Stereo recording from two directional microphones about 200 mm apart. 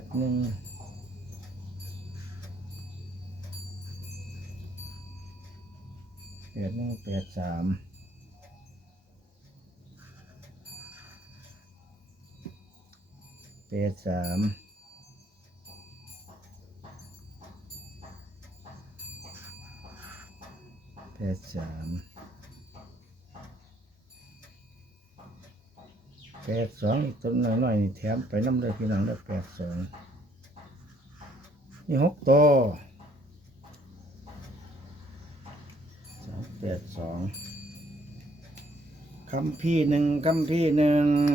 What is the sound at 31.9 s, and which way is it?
Speech, 50° right (ahead or behind).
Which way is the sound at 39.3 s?
35° right (ahead or behind).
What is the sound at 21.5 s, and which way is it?
Speech, 50° right (ahead or behind).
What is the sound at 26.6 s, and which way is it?
Speech, 50° right (ahead or behind).